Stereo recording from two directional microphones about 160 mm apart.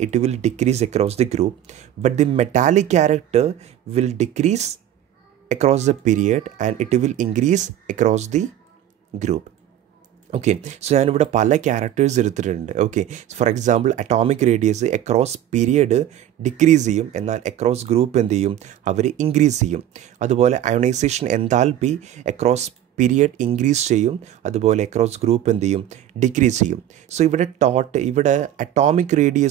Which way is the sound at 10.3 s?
45° right (ahead or behind).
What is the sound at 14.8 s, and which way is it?
Speech, 45° right (ahead or behind).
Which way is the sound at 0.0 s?
45° right (ahead or behind).